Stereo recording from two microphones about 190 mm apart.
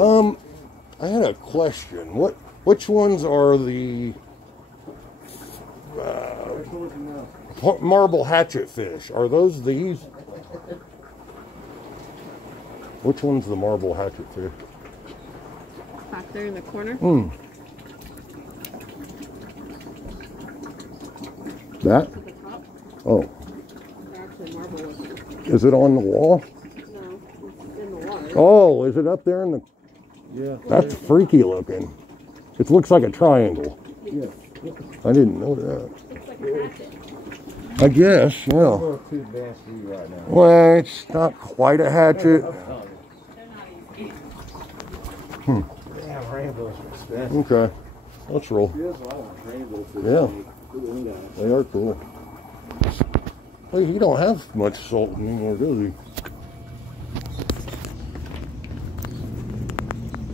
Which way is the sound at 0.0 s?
30° left (ahead or behind).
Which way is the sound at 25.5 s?
15° left (ahead or behind).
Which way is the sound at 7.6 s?
25° left (ahead or behind).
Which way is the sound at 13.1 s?
20° left (ahead or behind).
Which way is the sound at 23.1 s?
10° left (ahead or behind).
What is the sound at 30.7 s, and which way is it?
Speech, 10° left (ahead or behind).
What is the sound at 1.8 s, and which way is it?
Speech, 15° left (ahead or behind).